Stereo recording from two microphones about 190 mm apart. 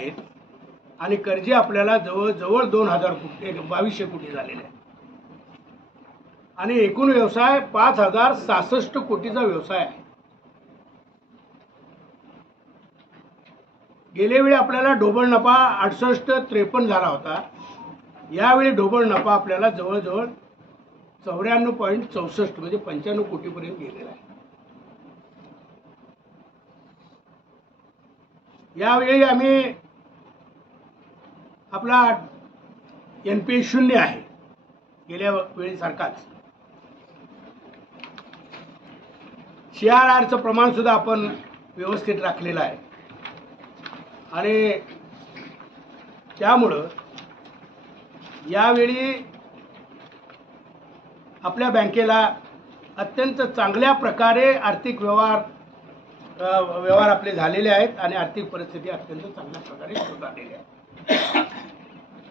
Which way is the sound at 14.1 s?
Centre (ahead or behind).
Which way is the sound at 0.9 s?
Centre (ahead or behind).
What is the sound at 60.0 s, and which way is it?
Cough, 40° left (ahead or behind).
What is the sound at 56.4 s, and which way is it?
Speech, centre (ahead or behind).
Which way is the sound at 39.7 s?
Centre (ahead or behind).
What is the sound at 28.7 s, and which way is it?
A man's voice, centre (ahead or behind).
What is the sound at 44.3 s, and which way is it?
Speech, centre (ahead or behind).